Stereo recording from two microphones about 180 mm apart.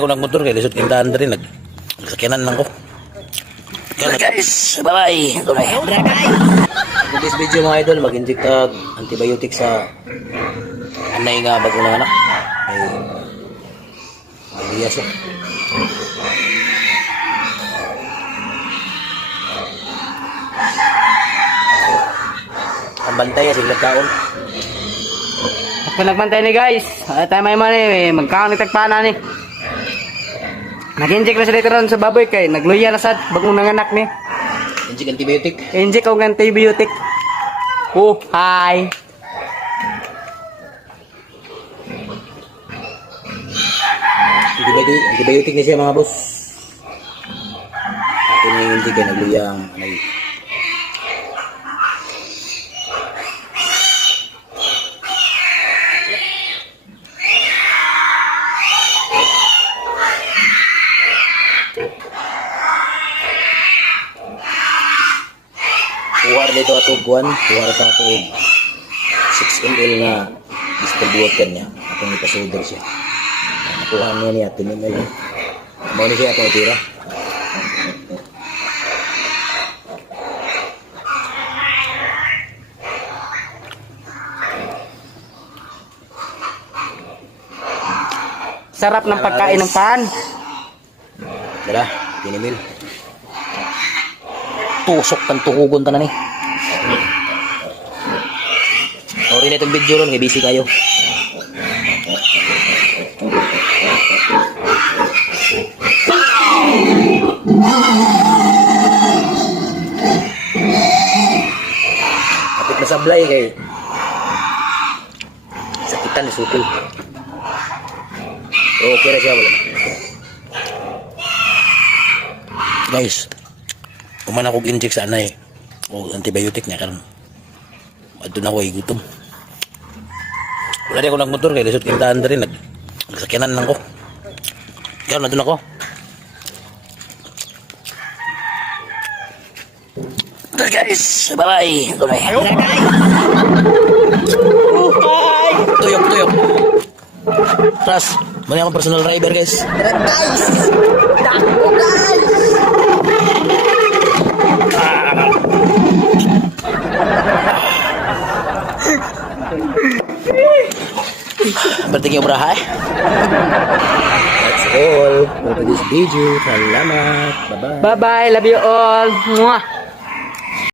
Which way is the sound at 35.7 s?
10° right (ahead or behind).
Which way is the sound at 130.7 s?
Centre (ahead or behind).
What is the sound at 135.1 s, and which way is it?
A man's voice, centre (ahead or behind).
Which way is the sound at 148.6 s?
25° right (ahead or behind).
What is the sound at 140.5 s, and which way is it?
Speech, 5° left (ahead or behind).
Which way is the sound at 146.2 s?
55° right (ahead or behind).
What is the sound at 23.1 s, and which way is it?
Speech, 10° left (ahead or behind).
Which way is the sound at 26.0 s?
5° right (ahead or behind).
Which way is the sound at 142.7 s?
Centre (ahead or behind).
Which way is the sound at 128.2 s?
5° left (ahead or behind).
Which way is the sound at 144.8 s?
40° left (ahead or behind).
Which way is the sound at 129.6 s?
5° left (ahead or behind).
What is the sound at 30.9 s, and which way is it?
Speech, 10° right (ahead or behind).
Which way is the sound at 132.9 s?
Centre (ahead or behind).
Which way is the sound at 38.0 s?
Centre (ahead or behind).